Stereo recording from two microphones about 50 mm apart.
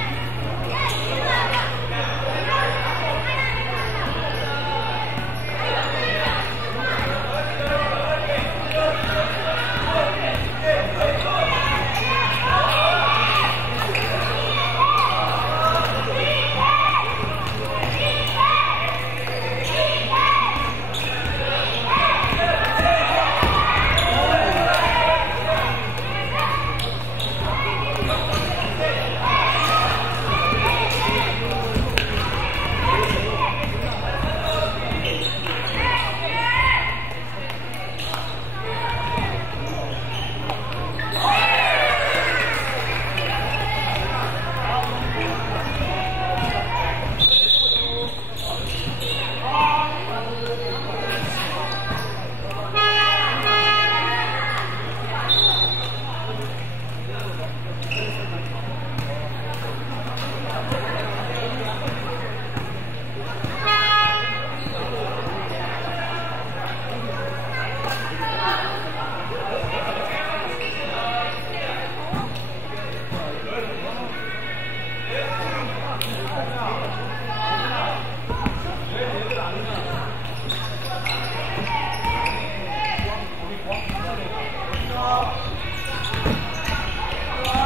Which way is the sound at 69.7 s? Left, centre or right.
Left.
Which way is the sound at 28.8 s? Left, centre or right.
Right.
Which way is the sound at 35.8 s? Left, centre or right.
Right.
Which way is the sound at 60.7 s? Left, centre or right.
Left.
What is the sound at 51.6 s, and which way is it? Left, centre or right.
Music, left.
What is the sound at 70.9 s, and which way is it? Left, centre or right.
Music, left.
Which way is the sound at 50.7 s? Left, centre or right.
Left.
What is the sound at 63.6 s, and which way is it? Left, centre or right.
Music, left.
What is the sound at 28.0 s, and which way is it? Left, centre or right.
Basketball bounce, left.